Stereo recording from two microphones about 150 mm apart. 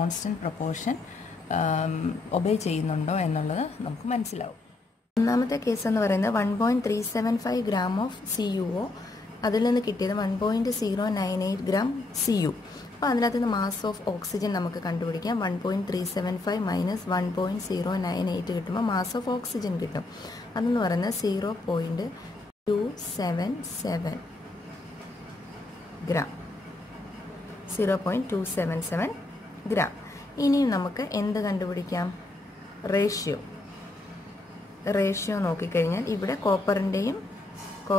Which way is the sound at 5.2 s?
20° left (ahead or behind).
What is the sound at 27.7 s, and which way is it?
Speech, 15° left (ahead or behind).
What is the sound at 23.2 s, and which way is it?
A woman's voice, 25° left (ahead or behind).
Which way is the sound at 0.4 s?
55° left (ahead or behind).